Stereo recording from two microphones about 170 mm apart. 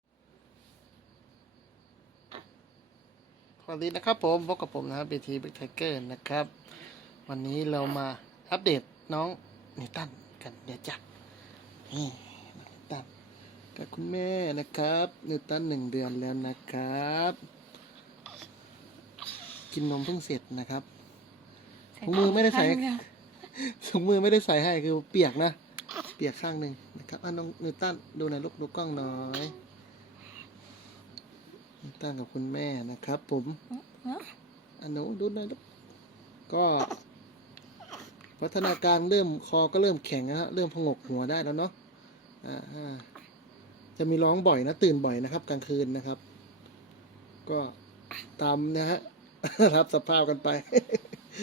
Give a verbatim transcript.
สวัสดีนะครับผมพบกับผมนะครับ บี ที Big Tiger นะครับวันนี้เรามาอัปเดตน้องนิวตันกันเดี๋ยวจ้ะนี่นิวตันกับคุณแม่นะครับนิวตันหนึ่งเดือนแล้วนะครับกินนมเพิ่งเสร็จนะครับถุงมือไม่ได้ใส่ถุงมือไม่ได้ใส่ให้คือเปียกนะเปียกข้างหนึ่งนะครับอ่ะน้องนิวตันดูหน่อยลูกดูกล้องหน่อยตั้งกับคุณแม่นะครับผมอันนู้ดูหน่อยลูกก็พัฒนาการเริ่มคอก็เริ่มแข็งนะฮะเริ่มพงกหัวได้แล้วเนาะอ่าจะมีร้องบ่อยนะตื่นบ่อยนะครับกลางคืนนะครับก็ตามนะฮะรับสภาพกันไป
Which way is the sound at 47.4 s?
75° left (ahead or behind).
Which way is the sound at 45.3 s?
90° left.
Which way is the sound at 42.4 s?
90° left.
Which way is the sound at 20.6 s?
60° left (ahead or behind).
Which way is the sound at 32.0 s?
70° left (ahead or behind).